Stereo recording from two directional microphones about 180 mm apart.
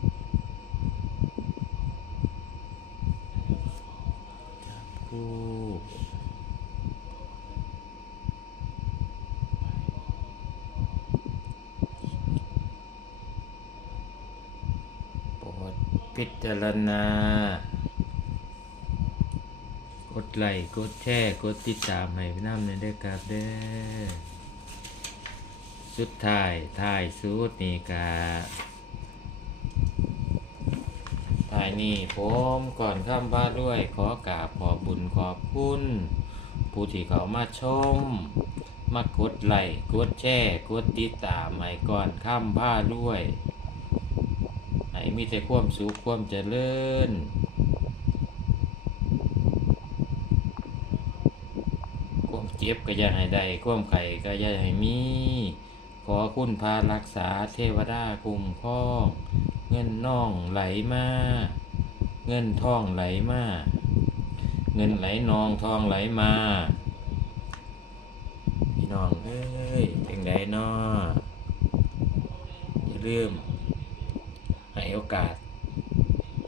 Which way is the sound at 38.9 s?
30° left (ahead or behind).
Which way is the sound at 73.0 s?
30° left (ahead or behind).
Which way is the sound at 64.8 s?
30° left (ahead or behind).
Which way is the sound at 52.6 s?
30° left (ahead or behind).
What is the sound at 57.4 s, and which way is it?
Speech, 30° left (ahead or behind).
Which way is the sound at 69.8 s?
30° left (ahead or behind).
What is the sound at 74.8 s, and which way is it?
Mantra, 30° left (ahead or behind).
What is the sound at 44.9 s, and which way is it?
Speech, 30° left (ahead or behind).